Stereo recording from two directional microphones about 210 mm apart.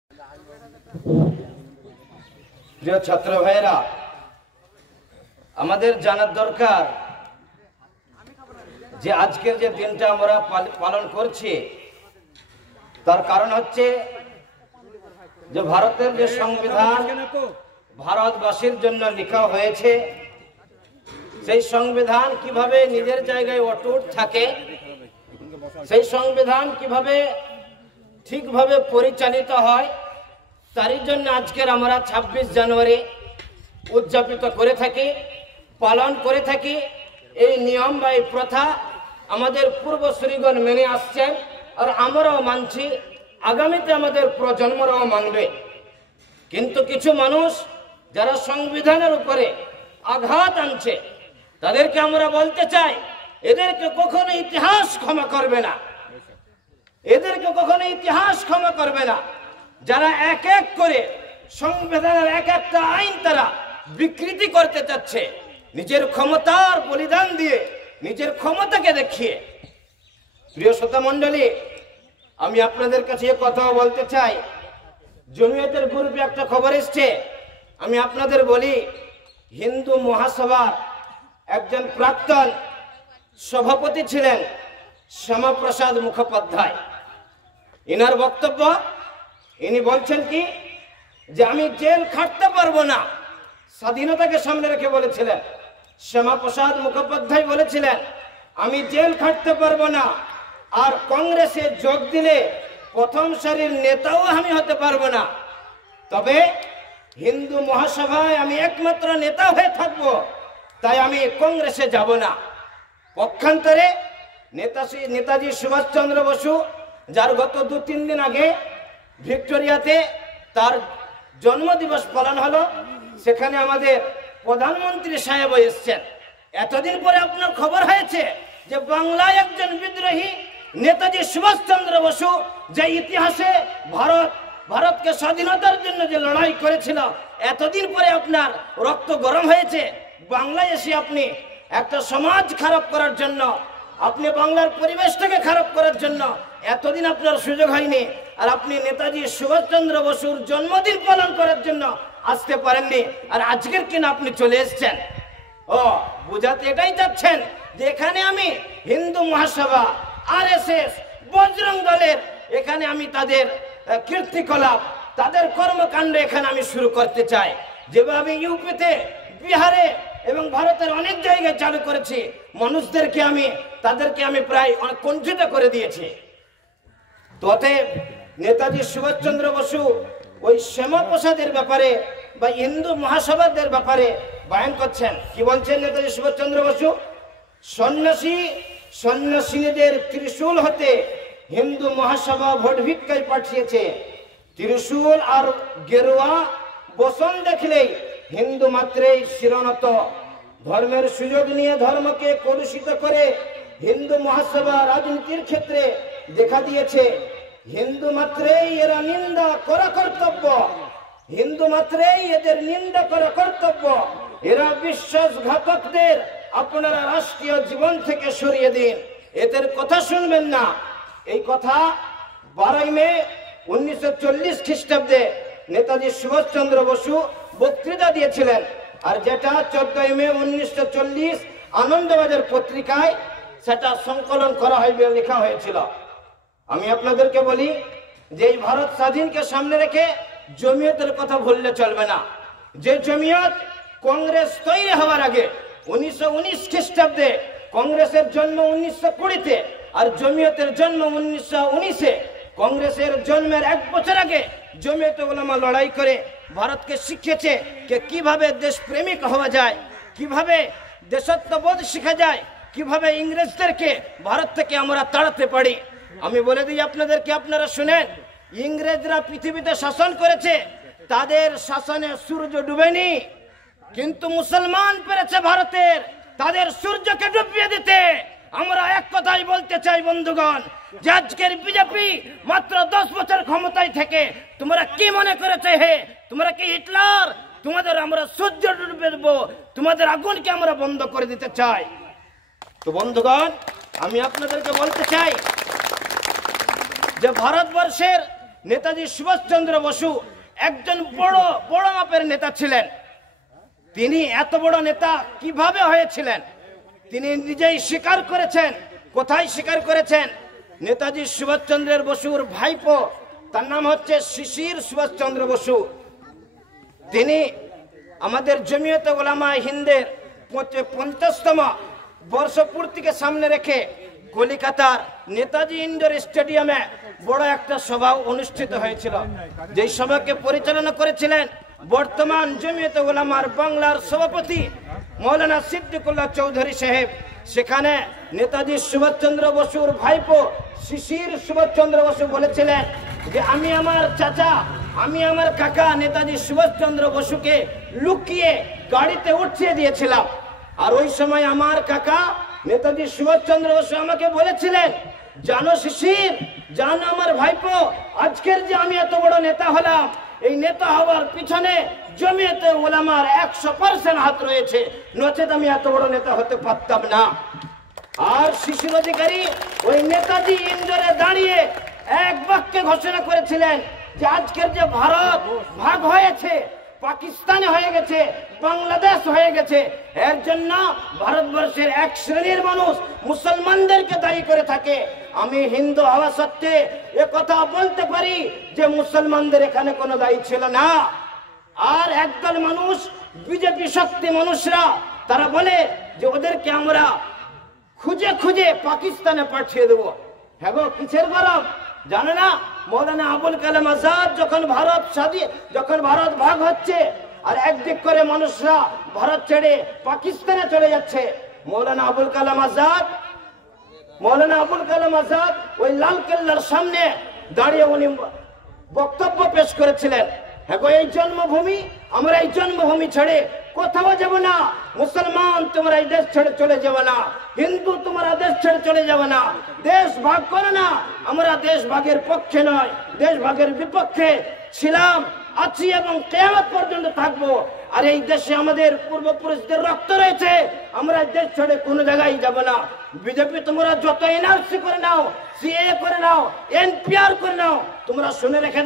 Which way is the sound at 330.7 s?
5° right (ahead or behind).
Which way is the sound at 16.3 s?
45° right (ahead or behind).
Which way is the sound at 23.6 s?
Centre (ahead or behind).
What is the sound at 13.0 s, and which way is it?
A man's voice, 5° right (ahead or behind).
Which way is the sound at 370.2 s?
5° right (ahead or behind).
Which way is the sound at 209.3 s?
15° left (ahead or behind).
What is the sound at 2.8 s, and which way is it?
A man's voice, 5° right (ahead or behind).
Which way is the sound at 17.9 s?
5° right (ahead or behind).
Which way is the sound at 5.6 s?
5° right (ahead or behind).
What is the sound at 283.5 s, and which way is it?
A man's voice, 5° right (ahead or behind).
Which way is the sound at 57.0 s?
Centre (ahead or behind).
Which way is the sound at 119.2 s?
Centre (ahead or behind).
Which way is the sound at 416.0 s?
5° right (ahead or behind).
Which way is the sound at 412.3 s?
5° right (ahead or behind).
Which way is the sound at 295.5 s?
40° left (ahead or behind).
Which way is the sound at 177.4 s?
Centre (ahead or behind).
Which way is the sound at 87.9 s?
Centre (ahead or behind).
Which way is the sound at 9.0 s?
5° right (ahead or behind).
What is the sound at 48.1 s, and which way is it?
A man's voice, centre (ahead or behind).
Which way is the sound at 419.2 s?
5° right (ahead or behind).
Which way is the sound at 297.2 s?
5° right (ahead or behind).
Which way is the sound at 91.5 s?
Centre (ahead or behind).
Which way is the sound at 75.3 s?
Centre (ahead or behind).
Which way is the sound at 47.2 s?
Centre (ahead or behind).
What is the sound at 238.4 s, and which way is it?
A man's voice, 5° right (ahead or behind).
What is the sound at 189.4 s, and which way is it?
A man's voice, centre (ahead or behind).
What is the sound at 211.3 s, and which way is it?
A man's voice, 15° left (ahead or behind).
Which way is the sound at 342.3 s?
5° right (ahead or behind).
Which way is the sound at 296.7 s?
40° left (ahead or behind).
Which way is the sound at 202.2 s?
15° left (ahead or behind).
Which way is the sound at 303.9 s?
5° right (ahead or behind).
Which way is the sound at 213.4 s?
10° left (ahead or behind).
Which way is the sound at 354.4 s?
5° right (ahead or behind).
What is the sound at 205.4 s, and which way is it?
A man's voice, 15° left (ahead or behind).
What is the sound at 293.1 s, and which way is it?
A man's voice, centre (ahead or behind).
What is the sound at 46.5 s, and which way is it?
A man's voice, centre (ahead or behind).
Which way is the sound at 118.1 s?
Centre (ahead or behind).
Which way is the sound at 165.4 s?
Centre (ahead or behind).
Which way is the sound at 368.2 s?
35° right (ahead or behind).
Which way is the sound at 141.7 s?
Centre (ahead or behind).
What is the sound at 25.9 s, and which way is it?
A man's voice, centre (ahead or behind).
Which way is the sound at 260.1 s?
5° right (ahead or behind).